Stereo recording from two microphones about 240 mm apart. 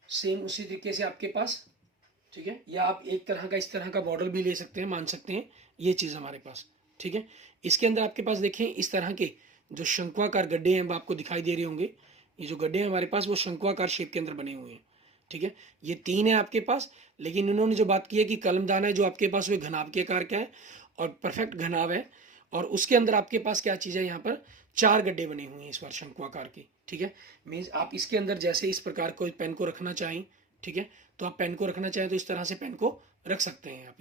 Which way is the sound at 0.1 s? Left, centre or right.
Right.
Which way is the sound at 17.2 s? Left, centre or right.
Right.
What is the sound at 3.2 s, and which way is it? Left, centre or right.
Speech, right.